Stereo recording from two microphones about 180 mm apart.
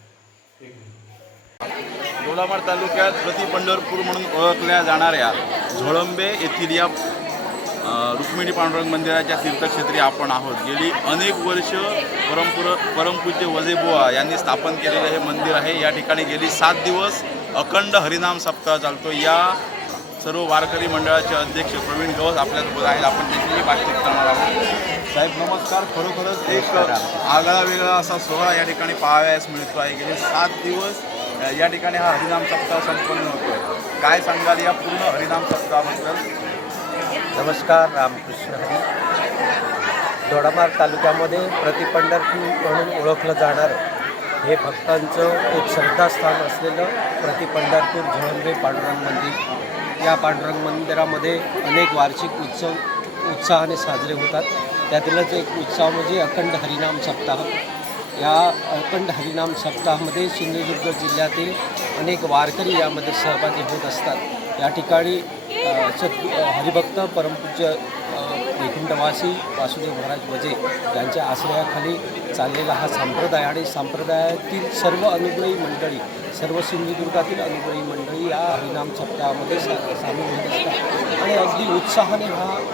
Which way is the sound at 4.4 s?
25° right (ahead or behind).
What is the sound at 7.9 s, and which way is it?
A man's voice, 5° left (ahead or behind).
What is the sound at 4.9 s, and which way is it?
A man's voice, centre (ahead or behind).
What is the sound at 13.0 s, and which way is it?
A man's voice, 10° left (ahead or behind).